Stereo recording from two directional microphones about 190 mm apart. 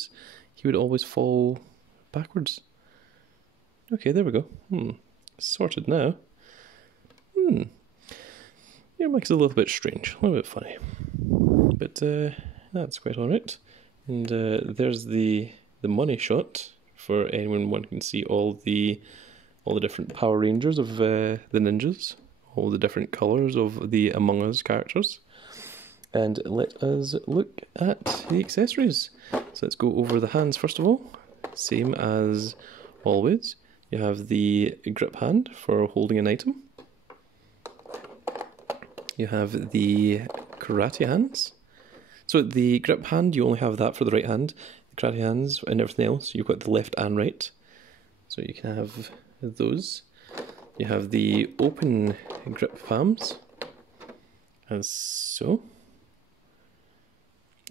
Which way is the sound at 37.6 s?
15° right (ahead or behind).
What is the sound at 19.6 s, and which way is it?
Speech, 35° right (ahead or behind).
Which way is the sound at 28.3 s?
55° right (ahead or behind).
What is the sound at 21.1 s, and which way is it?
Speech, 40° right (ahead or behind).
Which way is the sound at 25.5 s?
15° right (ahead or behind).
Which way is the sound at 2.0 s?
55° right (ahead or behind).